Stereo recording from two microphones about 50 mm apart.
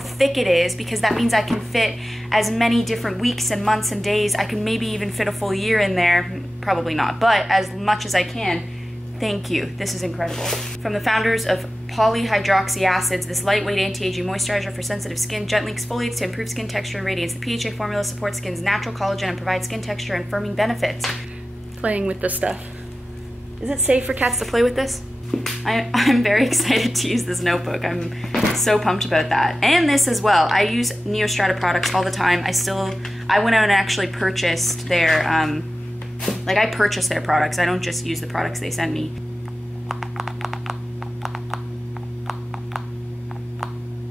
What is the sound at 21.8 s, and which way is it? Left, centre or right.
Speech, right.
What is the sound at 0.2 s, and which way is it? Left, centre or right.
A woman's voice, centre.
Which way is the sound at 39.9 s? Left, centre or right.
Centre.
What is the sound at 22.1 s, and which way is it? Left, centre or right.
A woman's voice, right.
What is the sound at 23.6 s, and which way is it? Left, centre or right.
A woman's voice, right.